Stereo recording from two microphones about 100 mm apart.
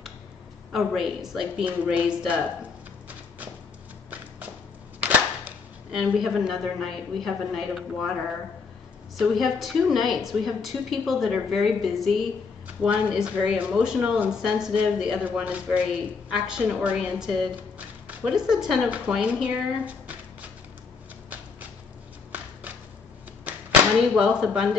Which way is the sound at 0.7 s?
Centre (ahead or behind).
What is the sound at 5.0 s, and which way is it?
Speech, 15° right (ahead or behind).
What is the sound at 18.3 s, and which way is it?
Speech, 5° right (ahead or behind).